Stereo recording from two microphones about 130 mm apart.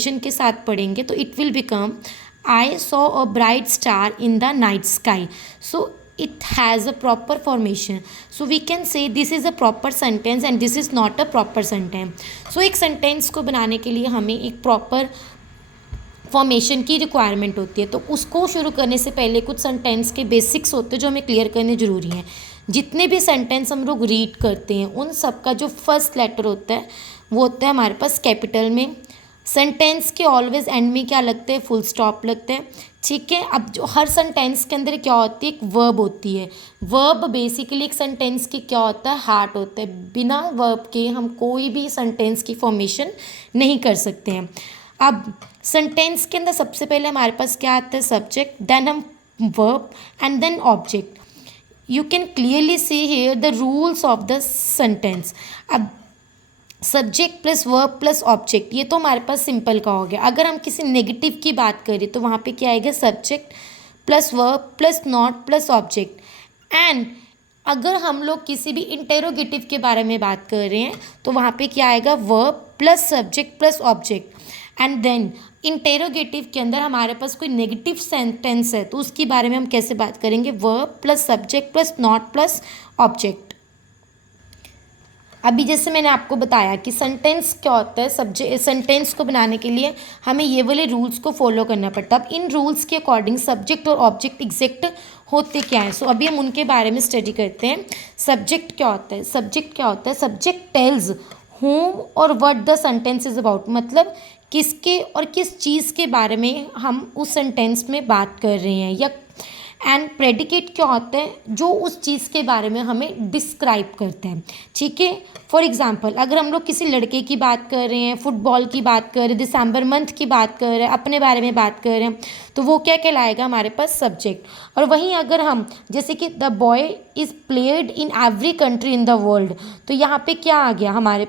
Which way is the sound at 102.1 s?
25° right (ahead or behind).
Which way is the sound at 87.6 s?
35° right (ahead or behind).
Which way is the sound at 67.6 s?
40° right (ahead or behind).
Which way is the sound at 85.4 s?
45° right (ahead or behind).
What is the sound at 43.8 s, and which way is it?
A woman's voice, 45° right (ahead or behind).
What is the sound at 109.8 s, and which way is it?
A woman's voice, 45° right (ahead or behind).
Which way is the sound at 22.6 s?
35° right (ahead or behind).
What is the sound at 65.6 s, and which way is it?
A woman's voice, 45° right (ahead or behind).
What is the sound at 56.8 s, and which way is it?
A woman's voice, 45° right (ahead or behind).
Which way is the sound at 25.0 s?
35° right (ahead or behind).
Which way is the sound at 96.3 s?
50° right (ahead or behind).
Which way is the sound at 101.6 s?
15° right (ahead or behind).